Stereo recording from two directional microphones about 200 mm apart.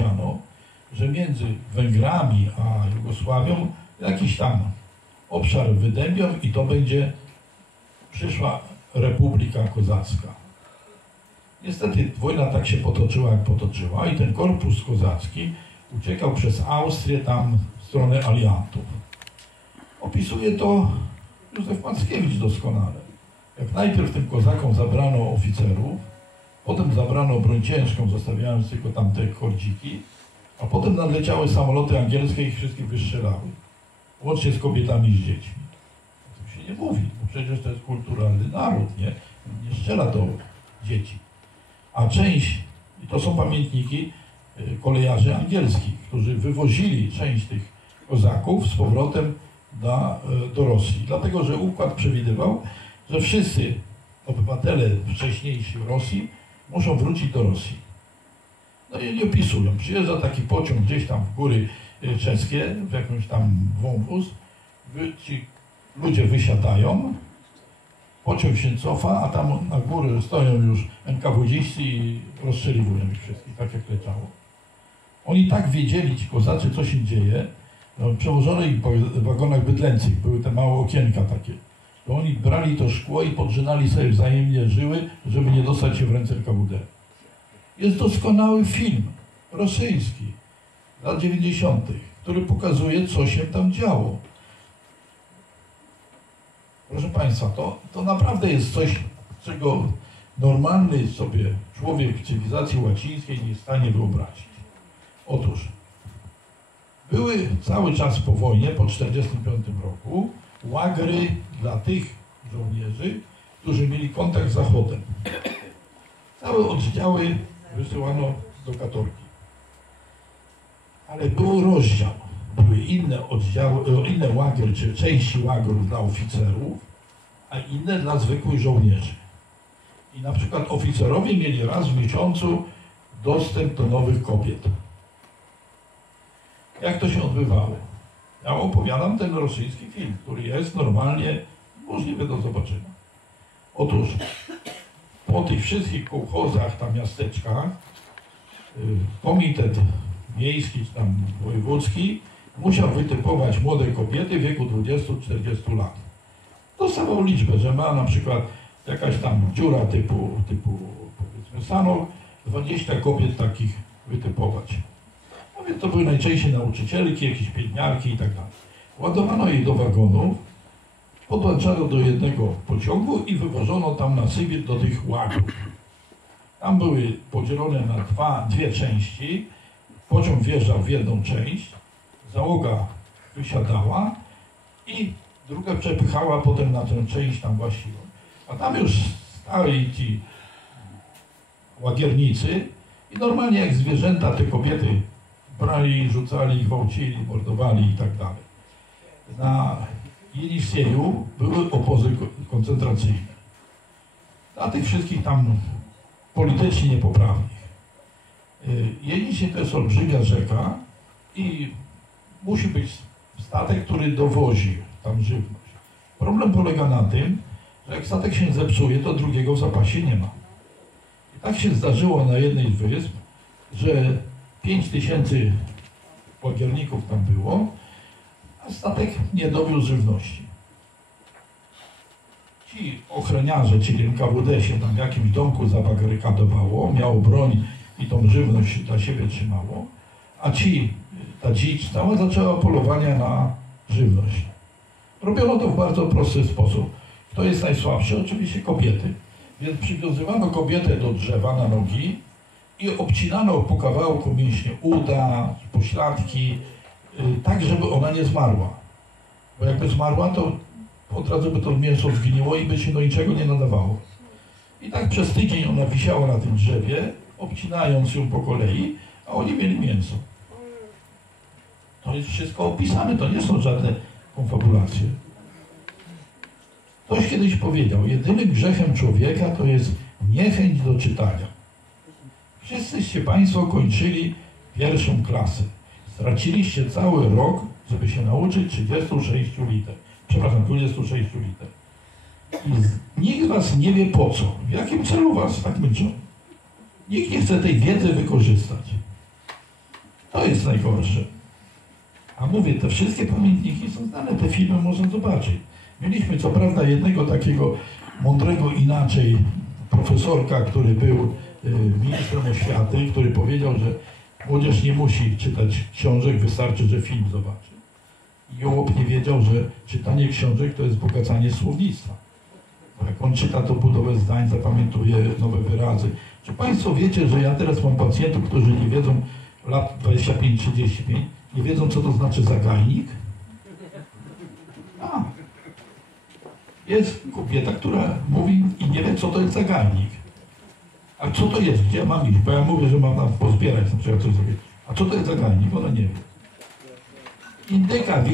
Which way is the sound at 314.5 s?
25° right (ahead or behind).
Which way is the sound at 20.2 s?
25° right (ahead or behind).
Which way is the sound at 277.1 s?
25° right (ahead or behind).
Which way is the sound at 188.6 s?
25° right (ahead or behind).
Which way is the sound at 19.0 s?
10° left (ahead or behind).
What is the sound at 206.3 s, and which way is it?
A man's voice, 25° right (ahead or behind).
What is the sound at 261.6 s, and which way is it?
A man's voice, 25° right (ahead or behind).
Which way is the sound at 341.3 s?
25° right (ahead or behind).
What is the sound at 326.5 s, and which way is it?
A man's voice, 25° right (ahead or behind).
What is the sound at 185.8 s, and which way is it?
A man's voice, 25° right (ahead or behind).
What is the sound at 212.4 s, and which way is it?
A man's voice, 25° right (ahead or behind).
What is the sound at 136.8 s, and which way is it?
A man's voice, 25° right (ahead or behind).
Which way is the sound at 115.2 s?
30° left (ahead or behind).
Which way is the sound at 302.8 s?
25° right (ahead or behind).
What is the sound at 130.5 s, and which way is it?
A man's voice, 25° right (ahead or behind).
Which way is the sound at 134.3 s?
25° right (ahead or behind).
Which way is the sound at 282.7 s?
25° right (ahead or behind).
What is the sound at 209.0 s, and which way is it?
A man's voice, 25° right (ahead or behind).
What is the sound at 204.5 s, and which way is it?
A man's voice, 25° right (ahead or behind).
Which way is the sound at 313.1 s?
25° right (ahead or behind).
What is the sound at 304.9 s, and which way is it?
A man's voice, 25° right (ahead or behind).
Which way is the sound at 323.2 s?
25° right (ahead or behind).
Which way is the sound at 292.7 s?
25° right (ahead or behind).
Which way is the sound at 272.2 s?
25° right (ahead or behind).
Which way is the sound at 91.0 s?
25° right (ahead or behind).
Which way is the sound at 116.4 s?
25° right (ahead or behind).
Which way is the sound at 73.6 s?
25° right (ahead or behind).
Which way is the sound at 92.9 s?
25° right (ahead or behind).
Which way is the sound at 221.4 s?
25° right (ahead or behind).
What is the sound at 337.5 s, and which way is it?
A man's voice, 25° right (ahead or behind).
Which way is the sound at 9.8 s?
25° right (ahead or behind).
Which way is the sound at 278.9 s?
25° right (ahead or behind).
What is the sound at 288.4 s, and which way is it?
Speech, 25° right (ahead or behind).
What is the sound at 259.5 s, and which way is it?
A man's voice, 25° right (ahead or behind).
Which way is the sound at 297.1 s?
30° right (ahead or behind).